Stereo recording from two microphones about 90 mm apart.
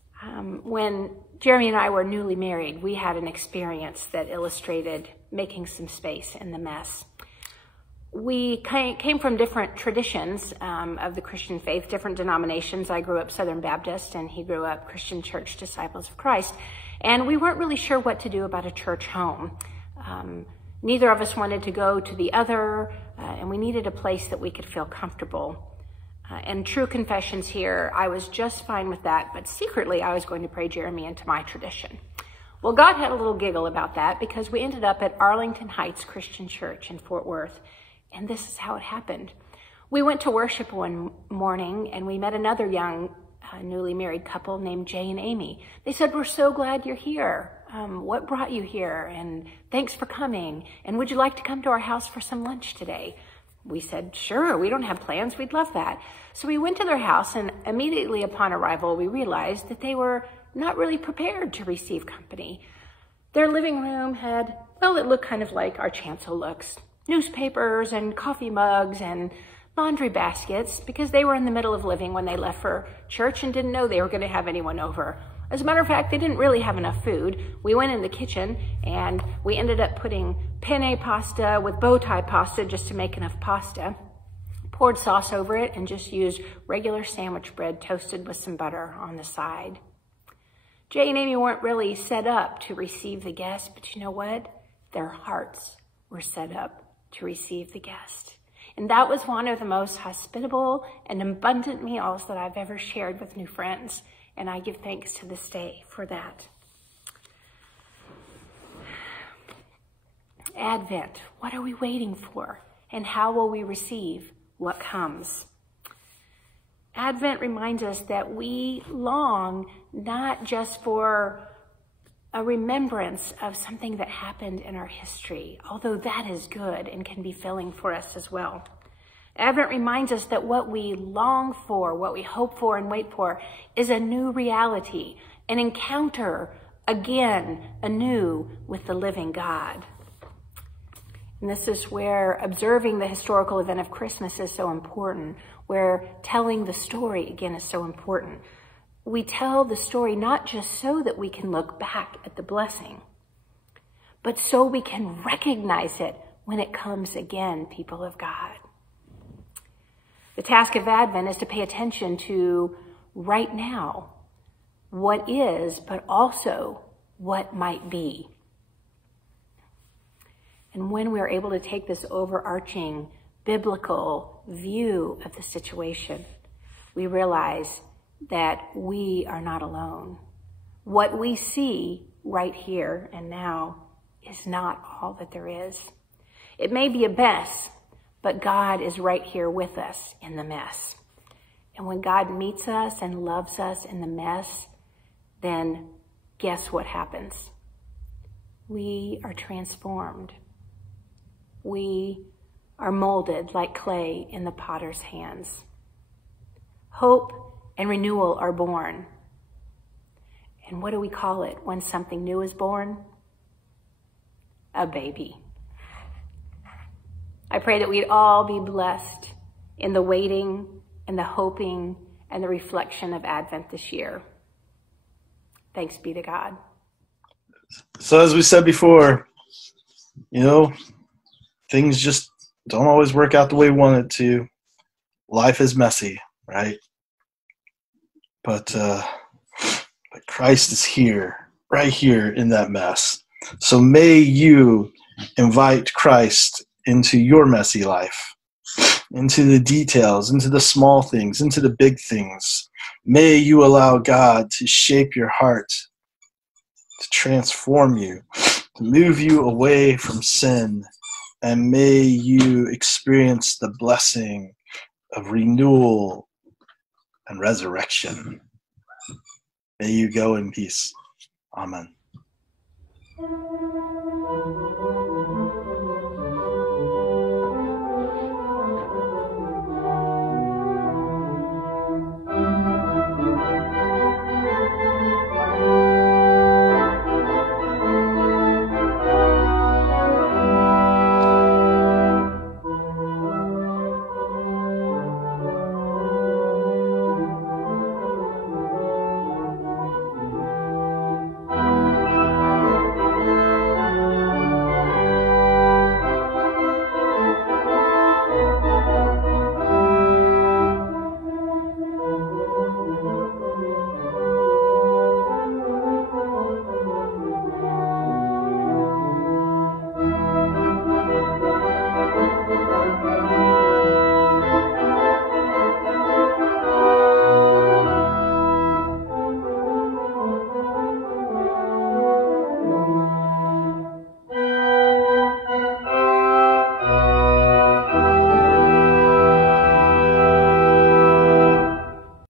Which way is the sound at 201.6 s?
20° left (ahead or behind).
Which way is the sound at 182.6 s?
20° left (ahead or behind).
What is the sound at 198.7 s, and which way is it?
Speech, 15° left (ahead or behind).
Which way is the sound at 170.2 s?
20° left (ahead or behind).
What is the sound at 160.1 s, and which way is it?
A woman's voice, 20° left (ahead or behind).